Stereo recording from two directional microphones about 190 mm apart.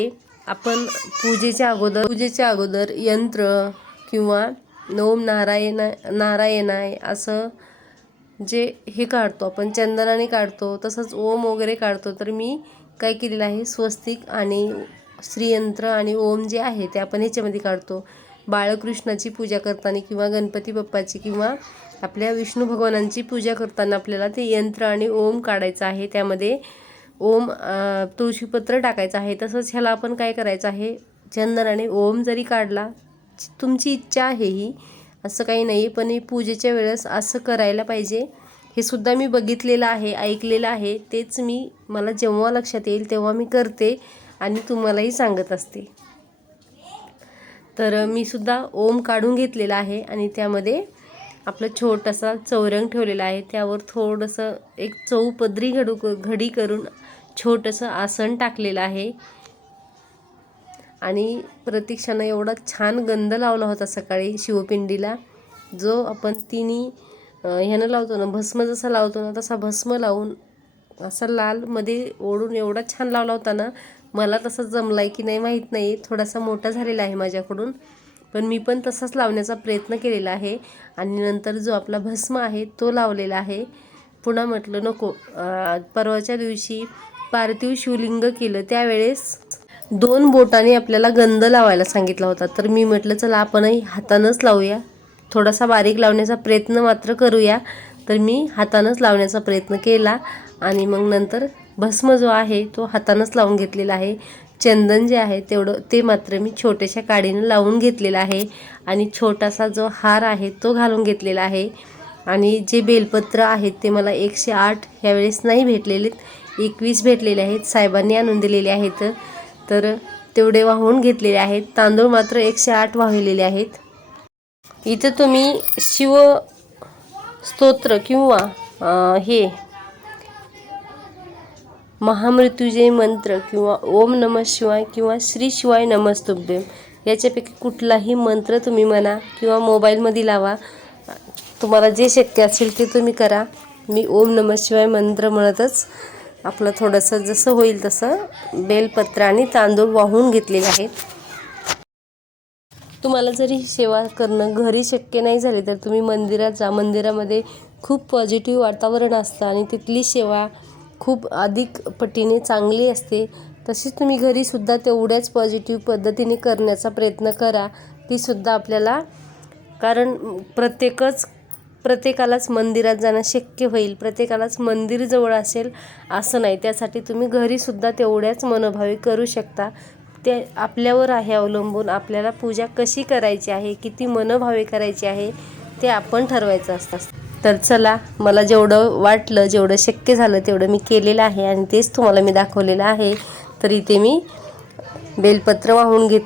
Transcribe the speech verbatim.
आपण पूजेच्या अगोदर पूजेच्या अगोदर यंत्र किंवा ओम नारायण नारायणाय असं जे हे काढतो आपण चंदनाने काढतो, तसंच ओम वगैरे काढतो. तर मी काय केलेलं आहे, स्वस्तिक आणि श्रीयंत्र आणि ओम जे आहे ते आपण ह्याच्यामध्ये काढतो. बाळकृष्णाची पूजा करताना किंवा गणपती बाप्पाची किंवा आपल्या विष्णू भगवानांची पूजा करताना आपल्याला ते यंत्र आणि ओम काढायचं आहे. त्यामध्ये ओम तुळशीपत्र टाकायचं आहे. तसंच ह्याला आपण काय करायचं आहे, चंदनाने ओम जरी काढला, तुमची इच्छा आहे ही, असं काही नाही, पण ही पूजेच्या वेळेस असं करायला पाहिजे. हे सुद्धा मी बघितलेलं आहे, ऐकलेलं आहे. तेच मी मला जेव्हा लक्षात येईल तेव्हा मी करते आणि तुम्हालाही सांगत असते. तर मी सुद्धा ओम काढून घेतलेला आहे आणि त्यामध्ये आपलं छोटासा चौरंग ठेवलेला आहे. त्यावर थोडंसं एक चौपदरी घडू घडी करून छोटंसं आसन टाकलेलं आहे. आणि प्रतीक्षानं एवढा छान गंध लावला होता सकाळी शिवपिंडीला, जो आपण तिन्ही ह्यानं लावतो ना, भस्म जसा लावतो ना तसा भस्म लावून असा लालमध्ये ओढून एवढा छान लावला होता ना. मला तसंच जमला आहे की नाही माहीत नाही, थोडासा मोठा झालेला आहे माझ्याकडून, पण मी पण तसाच लावण्याचा प्रयत्न केलेला आहे. आणि नंतर जो आपला भस्म आहे तो लावलेला आहे. पुन्हा म्हटलं नको, परवाच्या दिवशी पार्थिव शिवलिंग केलं त्यावेळेस दोन बोटाने आपल्याला गंध लावायला सांगितला होता. तर मी म्हटलं चला आपणही हातानंच लावूया, थोडासा बारीक लावण्याचा प्रयत्न मात्र करूया. तर मी हातानंच लावण्याचा प्रयत्न केला आणि मग नंतर भस्म जो आहे तो हातानंच लावून घेतलेला आहे. चंदन जे आहे तेवढं ते मात्र मी छोट्याशा काडीनं लावून घेतलेला आहे आणि छोटासा जो हार आहे तो घालून घेतलेला आहे. आणि जे बेलपत्र आहेत ते मला एकशे आठ ह्यावेळेस नाही भेटलेले, एकवीस भेटलेले आहेत, साहेबांनी आणून दिलेले आहेत. तर तेवढे वाहून घेतलेले आहेत. तांदूळ मात्र एकशे आठ वाहिलेले आहेत. इथं तुम्ही शिव स्तोत्र किंवा हे महामृत्युंजय मंत्र किंवा ओम नमः शिवाय किंवा श्री शिवाय नमस्तुभ्यम याच्यापैकी कुठलाही मंत्र तुम्ही म्हणा किंवा मोबाईलमध्ये लावा, तुम्हाला जे शक्य असेल ते तुम्ही करा. मी ओम नमः शिवाय मंत्र म्हणतच आपलं थोडंसं जसं होईल तसं बेलपत्र आणि तांदूळ वाहून घेतलेले आहेत. तुम्हाला जरी सेवा करणं घरी शक्य नाही झाले तर तुम्ही मंदिरात जा. मंदिरामध्ये खूप पॉझिटिव्ह वातावरण असतं आणि तिथली सेवा खूप अधिक पटीने चांगली असते. तशीच तुम्ही घरीसुद्धा तेवढ्याच पॉझिटिव्ह पद्धतीने करण्याचा प्रयत्न करा. तीसुद्धा आपल्याला, कारण प्रत्येकच प्रत्येकालाच मंदिरात जाणं शक्य होईल, प्रत्येकालाच मंदिर जवळ असेल असं नाही. त्यासाठी तुम्ही घरीसुद्धा तेवढ्याच मनोभावी करू शकता. ते आपल्यावर आहे अवलंबून. आपल्याला पूजा कशी करायची आहे, किती मनोभावे करायची आहे ते आपण ठरवायचं असतं. तर चला, मला जेवढं वाटलं, जेवढं शक्य झालं तेवढं मी केलेलं आहे आणि तेच तुम्हाला मी दाखवलेलं आहे. तर इथे मी बेलपत्र वाहून घेत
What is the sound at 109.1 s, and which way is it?
Speech, 10° left (ahead or behind).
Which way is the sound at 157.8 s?
20° left (ahead or behind).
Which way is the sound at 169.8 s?
5° right (ahead or behind).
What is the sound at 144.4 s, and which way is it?
Speech, 35° right (ahead or behind).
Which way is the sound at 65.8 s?
15° left (ahead or behind).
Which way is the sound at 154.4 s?
15° left (ahead or behind).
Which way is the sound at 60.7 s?
15° left (ahead or behind).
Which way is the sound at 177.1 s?
10° left (ahead or behind).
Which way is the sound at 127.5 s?
Centre (ahead or behind).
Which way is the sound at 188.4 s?
5° left (ahead or behind).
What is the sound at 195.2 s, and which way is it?
A woman's voice, 15° left (ahead or behind).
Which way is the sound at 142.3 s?
25° left (ahead or behind).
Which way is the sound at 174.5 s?
5° right (ahead or behind).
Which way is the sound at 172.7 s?
10° left (ahead or behind).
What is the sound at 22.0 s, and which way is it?
A woman's voice, 15° left (ahead or behind).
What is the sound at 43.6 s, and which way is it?
A woman's voice, 15° left (ahead or behind).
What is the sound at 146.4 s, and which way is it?
A woman's voice, 10° left (ahead or behind).